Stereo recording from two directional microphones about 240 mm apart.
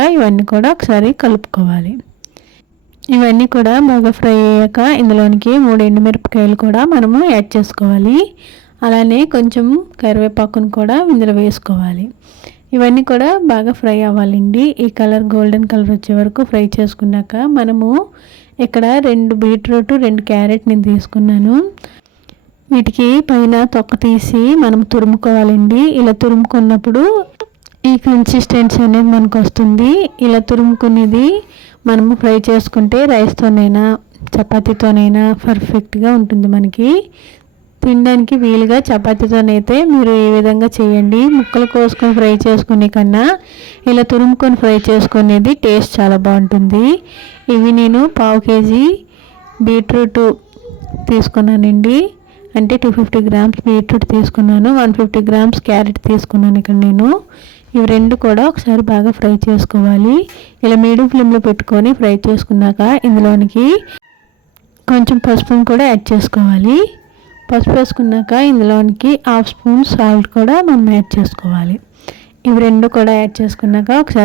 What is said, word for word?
ఇవన్నీ కూడా ఒకసారి కలుపుకోవాలి. ఇవన్నీ కూడా బాగా ఫ్రై అయ్యాక ఇందులోనికి మూడు ఎండుమిరపకాయలు కూడా మనము యాడ్ చేసుకోవాలి. అలానే కొంచెం కరివేపాకును కూడా ఇందులో వేసుకోవాలి. ఇవన్నీ కూడా బాగా ఫ్రై అవ్వాలండి. ఈ కలర్ గోల్డెన్ కలర్ వచ్చే వరకు ఫ్రై చేసుకున్నాక మనము ఇక్కడ రెండు బీట్రూట్ రెండు క్యారెట్ నేను తీసుకున్నాను. వీటికి పైన తొక్క తీసి మనం తురుముకోవాలండి. ఇలా తురుముకున్నప్పుడు ఈ కన్సిస్టెన్సీ అనేది మనకు వస్తుంది. ఇలా తురుముకునేది మనము ఫ్రై చేసుకుంటే రైస్తోనైనా చపాతీతోనైనా పర్ఫెక్ట్గా ఉంటుంది. మనకి తినడానికి వీలుగా చపాతీతోనైతే మీరు ఈ విధంగా చేయండి. ముక్కలు కోసుకొని ఫ్రై చేసుకునే కన్నా ఇలా తురుముకొని ఫ్రై చేసుకునేది టేస్ట్ చాలా బాగుంటుంది. ఇవి నేను పావు కేజీ బీట్రూట్ తీసుకున్నానండి. అంటే టూ ఫిఫ్టీ గ్రామ్స్ బీట్రూట్ తీసుకున్నాను. వన్ ఫిఫ్టీ గ్రామ్స్ క్యారెట్ తీసుకున్నాను ఇక్కడ నేను. ఇవి రెండు కూడా ఒకసారి బాగా ఫ్రై చేసుకోవాలి. ఇలా మీడియం ఫ్లేమ్లో పెట్టుకొని ఫ్రై చేసుకున్నాక ఇందులోనికి కొంచెం పసుపును కూడా యాడ్ చేసుకోవాలి. పసుపు వేసుకున్నాక ఇందులోనికి హాఫ్ స్పూన్ సాల్ట్ కూడా మనం యాడ్ చేసుకోవాలి. ఇవి రెండు కూడా యాడ్ చేసుకున్నాక ఒకసారి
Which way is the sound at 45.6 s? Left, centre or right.
Right.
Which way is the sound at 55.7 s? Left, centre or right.
Right.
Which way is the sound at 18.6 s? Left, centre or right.
Right.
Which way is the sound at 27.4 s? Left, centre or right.
Right.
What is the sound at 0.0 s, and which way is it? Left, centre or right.
Speech, right.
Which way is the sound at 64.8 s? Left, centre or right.
Right.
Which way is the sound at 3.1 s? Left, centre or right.
Right.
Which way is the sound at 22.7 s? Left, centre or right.
Right.